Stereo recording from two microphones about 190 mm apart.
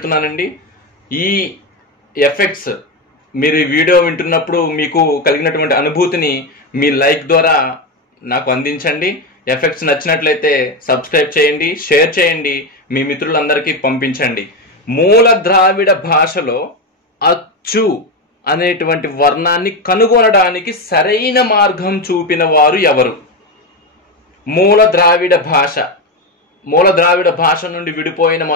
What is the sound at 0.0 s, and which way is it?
Speech, 50° left (ahead or behind).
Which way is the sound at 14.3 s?
50° left (ahead or behind).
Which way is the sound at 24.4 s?
50° left (ahead or behind).